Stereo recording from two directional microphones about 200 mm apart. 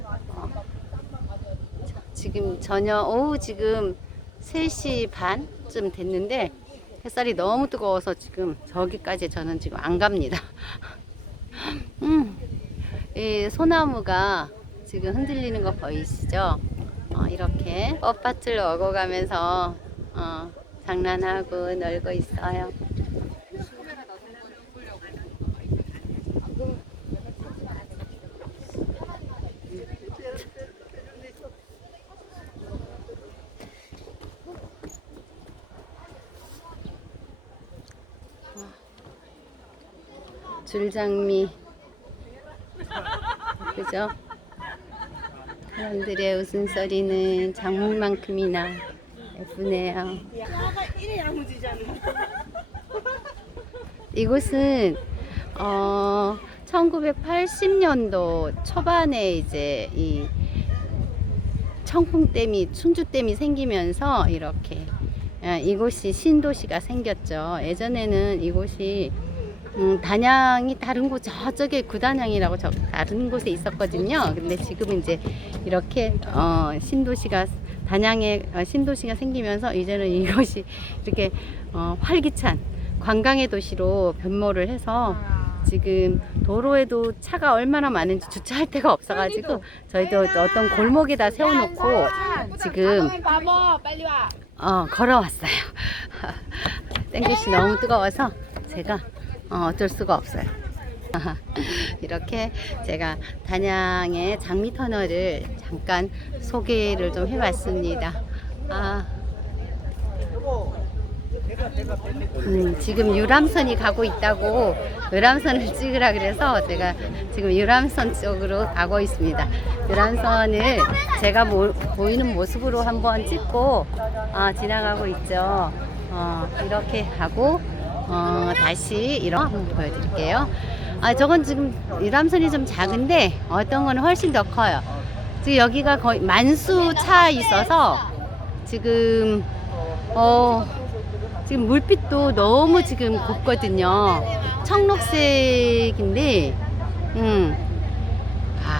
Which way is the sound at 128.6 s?
Centre (ahead or behind).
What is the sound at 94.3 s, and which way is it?
Speech, 5° right (ahead or behind).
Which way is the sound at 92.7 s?
5° right (ahead or behind).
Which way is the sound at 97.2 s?
25° left (ahead or behind).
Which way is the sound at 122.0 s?
20° left (ahead or behind).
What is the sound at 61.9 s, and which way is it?
A woman's voice, centre (ahead or behind).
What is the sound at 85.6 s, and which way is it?
Speech, 10° right (ahead or behind).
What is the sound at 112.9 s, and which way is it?
A woman's voice, 5° right (ahead or behind).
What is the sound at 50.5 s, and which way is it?
Chatter, 30° left (ahead or behind).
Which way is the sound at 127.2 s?
15° right (ahead or behind).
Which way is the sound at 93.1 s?
25° right (ahead or behind).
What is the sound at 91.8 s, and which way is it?
Speech, 15° left (ahead or behind).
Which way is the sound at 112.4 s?
15° right (ahead or behind).